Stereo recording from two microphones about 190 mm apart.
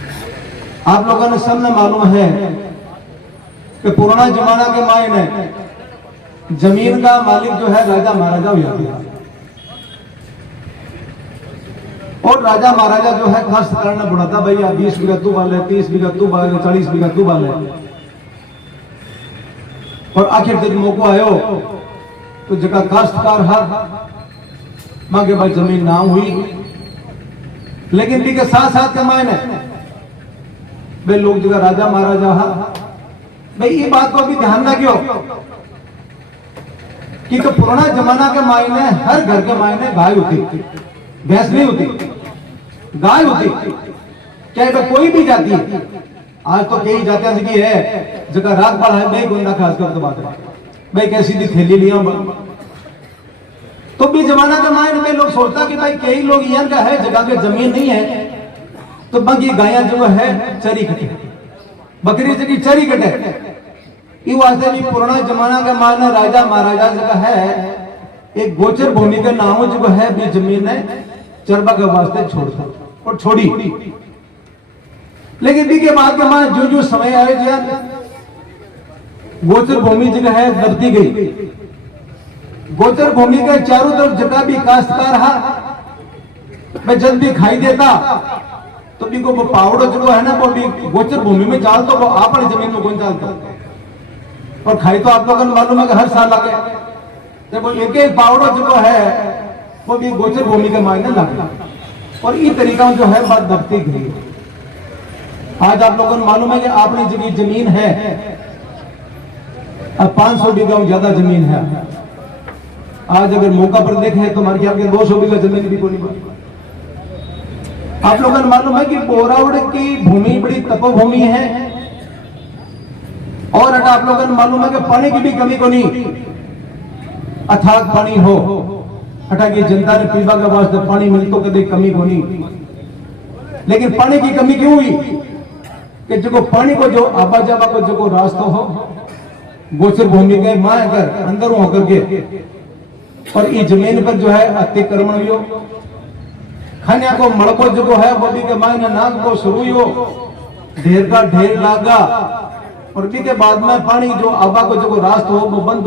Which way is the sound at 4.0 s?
30° left (ahead or behind).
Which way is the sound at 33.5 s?
30° left (ahead or behind).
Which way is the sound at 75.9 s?
30° left (ahead or behind).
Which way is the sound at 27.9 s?
30° left (ahead or behind).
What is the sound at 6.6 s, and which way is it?
A man's voice, 30° left (ahead or behind).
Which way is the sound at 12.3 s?
25° left (ahead or behind).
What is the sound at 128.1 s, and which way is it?
A man's voice, 30° left (ahead or behind).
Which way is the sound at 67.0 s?
25° left (ahead or behind).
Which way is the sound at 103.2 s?
25° left (ahead or behind).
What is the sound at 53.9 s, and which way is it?
A man's voice, 30° left (ahead or behind).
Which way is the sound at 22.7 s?
25° left (ahead or behind).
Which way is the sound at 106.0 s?
25° left (ahead or behind).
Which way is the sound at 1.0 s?
25° left (ahead or behind).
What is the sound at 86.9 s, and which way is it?
Speech, 25° left (ahead or behind).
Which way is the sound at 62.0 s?
25° left (ahead or behind).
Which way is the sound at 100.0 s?
25° left (ahead or behind).